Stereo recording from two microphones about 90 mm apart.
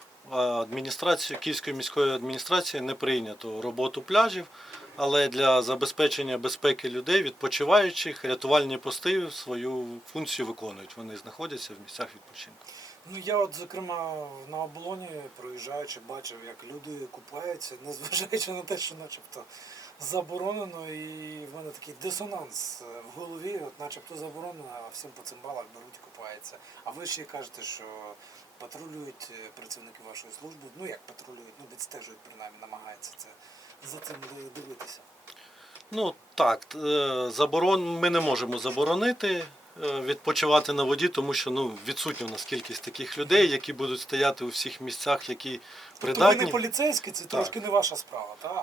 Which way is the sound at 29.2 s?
40° right (ahead or behind).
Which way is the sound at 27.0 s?
40° right (ahead or behind).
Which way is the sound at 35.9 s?
Centre (ahead or behind).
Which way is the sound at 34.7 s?
40° right (ahead or behind).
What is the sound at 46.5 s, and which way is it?
Speech, 40° right (ahead or behind).